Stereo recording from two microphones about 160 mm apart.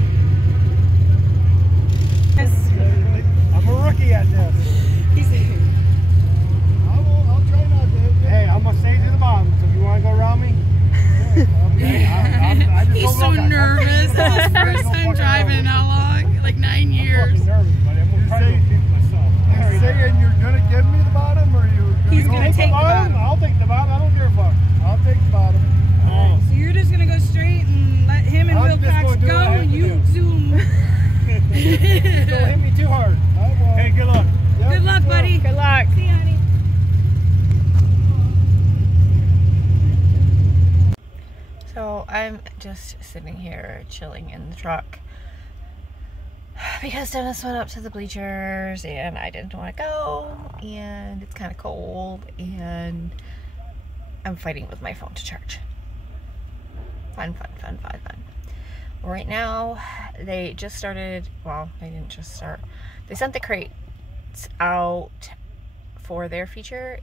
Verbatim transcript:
I'm a rookie at this. He's I will, I'll try not to. Hey, I'm going to stay to the bottom, so if you want to go around me, okay. I'm, I'm, I just He's so nervous. That's his first time driving in how long? Like nine years. I'm nervous, but I'm going to try to keep myself. You're saying you're going to give me the bottom, or you? He's going to take the bottom? I'll take the bottom. I don't give a fuck. I'll take the bottom. Oh. So you're just going to go straight and let him and Will Cox go, and you do. zoom. Don't hit me too hard. Hey, good luck. Yep, good luck, buddy. Good luck. See you, honey. So I'm just sitting here chilling in the truck because Dennis went up to the bleachers and I didn't want to go, and it's kind of cold and I'm fighting with my phone to charge. Fun, fun, fun, fun, fun. Right now, they just started, well, they didn't just start. They sent the crates out for their feature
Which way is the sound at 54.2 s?
5° left (ahead or behind).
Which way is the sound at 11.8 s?
70° right (ahead or behind).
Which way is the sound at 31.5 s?
90° right.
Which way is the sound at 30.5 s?
Centre (ahead or behind).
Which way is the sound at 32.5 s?
35° right (ahead or behind).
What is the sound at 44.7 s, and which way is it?
Speech, centre (ahead or behind).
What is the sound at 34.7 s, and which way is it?
Vehicle, 80° right.